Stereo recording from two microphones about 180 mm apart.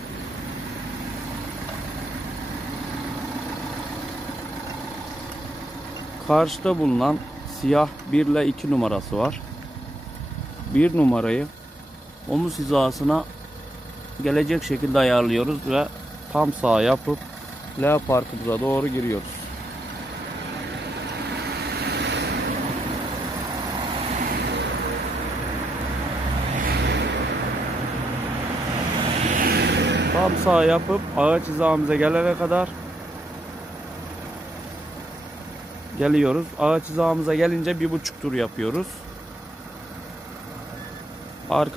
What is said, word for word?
Karşıda bulunan siyah bir ile iki numarası var. bir numarayı omuz hizasına gelecek şekilde ayarlıyoruz ve tam sağ yapıp L parkımıza doğru giriyoruz. Tam sağ yapıp ağaç hizamıza gelene kadar geliyoruz. Ağaç hizamıza gelince bir buçuk tur yapıyoruz. Arka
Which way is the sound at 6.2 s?
Centre (ahead or behind).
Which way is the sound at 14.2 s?
Centre (ahead or behind).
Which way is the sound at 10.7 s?
5° left (ahead or behind).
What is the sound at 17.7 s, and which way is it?
Speech, 15° left (ahead or behind).